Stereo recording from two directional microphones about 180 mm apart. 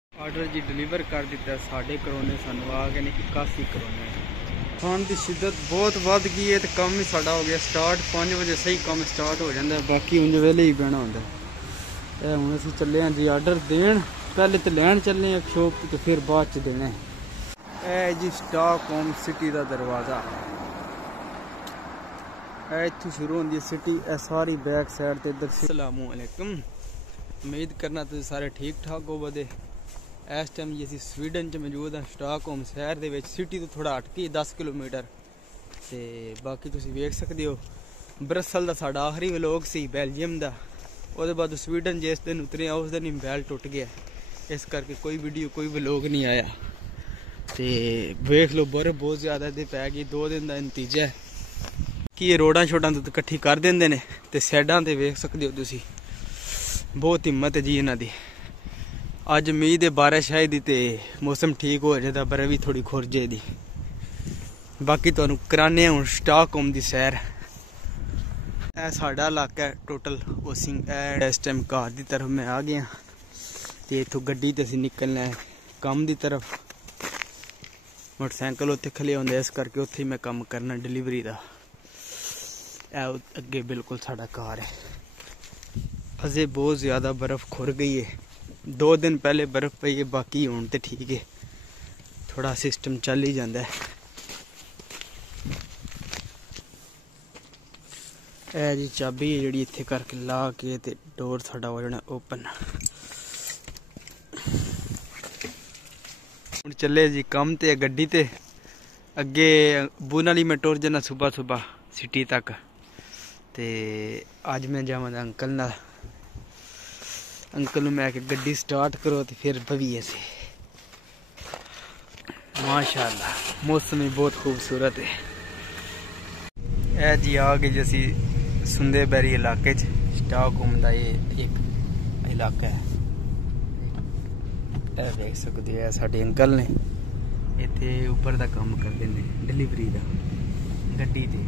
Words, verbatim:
Order ਜੀ deliver ਕਰ ਦਿੱਤਾ। ਸਾਡੇ ਕਰੋਨੇ ਸਾਨੂੰ ਆ ਗਏ ਨੇ ਇਕਾਸੀ ਕਰੋਨੇ। ਖਾਣ ਦੀ ਸ਼ਿੱਦਤ ਬਹੁਤ ਵੱਧ ਗਈ ਹੈ ਤੇ ਕੰਮ ਵੀ ਸਾਡਾ ਹੋ ਗਿਆ ਸਟਾਰਟ। ਪੰਜ ਵਜੇ ਸਹੀ ਕੰਮ ਸਟਾਰਟ ਹੋ ਜਾਂਦਾ, ਬਾਕੀ ਉਂਝ ਵੇਲੇ ਹੀ ਬਹਿਣਾ ਹੁੰਦਾ। ਇਹ ਹੁਣ ਅਸੀਂ ਚੱਲੇ ਹਾਂ ਜੀ ਆਰਡਰ ਦੇਣ। पहले तो लैन चलने एक शॉप तो फिर बाद च देना है। ए जी स्टॉकहोम सिटी का दरवाज़ा इत्थों शुरू होंदी है सिटी। ए सारी बैक साइड ते इधर। अस्सलामु अलैकुम, उम्मीद करना तुम सारे ठीक ठाक हो बदे। इस टाइम जी असी स्वीडन च मौजूद हैं स्टॉकहोम शहर दे विच। सिटी तो थोड़ा हट के दस किलोमीटर ते बाकी तुसीं वेख सकदे हो। ब्रसल दा साडा आखिरी व्लॉग सी बेल्जियम दा। उसदे बाद स्वीडन जिस दिन उतरे उस दिन ही मोबाइल टुट गया, इस करके कोई वीडियो कोई व्लॉग नहीं आया। तो वेख लो बर्फ बहुत ज़्यादा इधर पै गई। दो दिन का नतीजा है कि ये रोडां शोडां तो इकट्ठी कर देंदे ने ते साइडां ते वेख सकदे हो तुसीं। बहुत हिम्मत है जी इन्हां दी। अज मींह दे बारिश आई दी ते मौसम ठीक हो जाता, बर्फ भी थोड़ी खुर जाए दी। बाकी तुहानूं कराने हुण स्टॉकहोम दी सैर। ए साडा इलाका है टोटल ओसिंग। इस टाइम घर की तरफ मैं आ गया तो इतों गड्डी ते असीं निकलना है काम की तरफ। मोटरसाइकिल उत्थे खले होंदे, इस करके उत्थे मैं काम करना डिलीवरी का। अगे बिल्कुल साडा घर है। अजे बहुत ज़्यादा बर्फ खुर गई है। दो दिन पहले बर्फ पई है, बाकी हुण ते ठीक है, थोड़ा सिस्टम चल ही जाता है। ए जी चाबी है जी इत्थे करके ला के ते डोर साडा हो जाना ओपन। हुण चले जी कम ते गड्डी ते अगे अबू नाल ही मैं टुर जाना सुबह सुबह सिटी तक। ते अज मैं जावां अंकल नाल। अंकल नूं मैं आखेआ गड्डी स्टार्ट करो ते फिर बवीए से। माशाअल्लाह मौसम ही बहुत खूबसूरत है। ए जी आ गए जी असी सुंदेबेरी इलाके स्टॉकहोम दा ये एक इलाका है। ए देख सकते हो साडे अंकल ने इत्थे ऊपर दा काम करदे ने डिलीवरी दा गड्डी ते।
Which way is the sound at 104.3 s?
25° right (ahead or behind).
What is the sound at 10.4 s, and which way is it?
Speech, 35° right (ahead or behind).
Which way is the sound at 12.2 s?
30° right (ahead or behind).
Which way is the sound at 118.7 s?
30° right (ahead or behind).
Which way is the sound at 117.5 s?
15° right (ahead or behind).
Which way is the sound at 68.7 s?
15° right (ahead or behind).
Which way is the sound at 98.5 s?
15° right (ahead or behind).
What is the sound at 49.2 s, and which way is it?
Speech, 15° right (ahead or behind).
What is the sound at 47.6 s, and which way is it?
Speech, 35° right (ahead or behind).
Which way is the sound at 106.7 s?
10° right (ahead or behind).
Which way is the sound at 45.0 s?
5° left (ahead or behind).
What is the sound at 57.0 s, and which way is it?
Speech, 25° right (ahead or behind).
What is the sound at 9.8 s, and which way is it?
Speech, 55° right (ahead or behind).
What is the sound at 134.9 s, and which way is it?
Speech, 35° right (ahead or behind).